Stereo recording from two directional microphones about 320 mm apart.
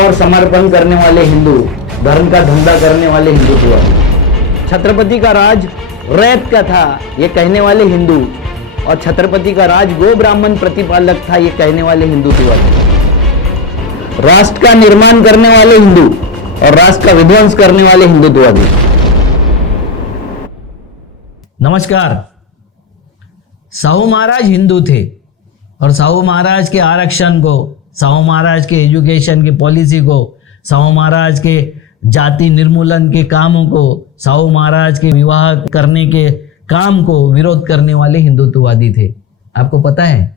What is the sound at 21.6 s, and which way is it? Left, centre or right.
Speech, left.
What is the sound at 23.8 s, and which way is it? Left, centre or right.
A man's voice, left.